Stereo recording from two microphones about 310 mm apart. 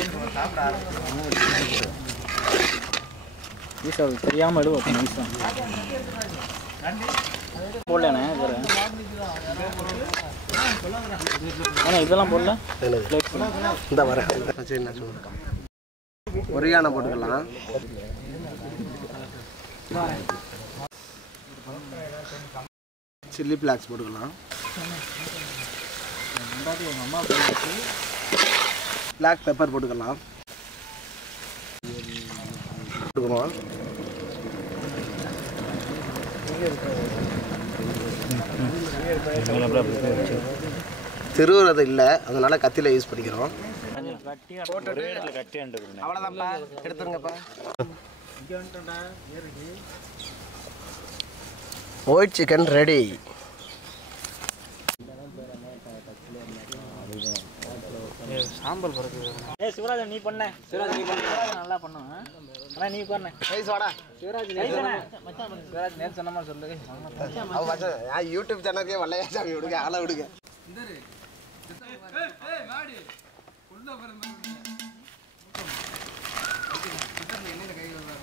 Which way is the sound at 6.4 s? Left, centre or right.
Centre.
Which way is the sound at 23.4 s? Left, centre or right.
Centre.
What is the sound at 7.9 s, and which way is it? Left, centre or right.
Speech, centre.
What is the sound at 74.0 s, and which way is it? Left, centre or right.
Music, centre.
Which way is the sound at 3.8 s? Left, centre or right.
Centre.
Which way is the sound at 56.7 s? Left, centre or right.
Centre.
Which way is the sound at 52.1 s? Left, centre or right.
Centre.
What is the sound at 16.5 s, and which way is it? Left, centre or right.
Speech, centre.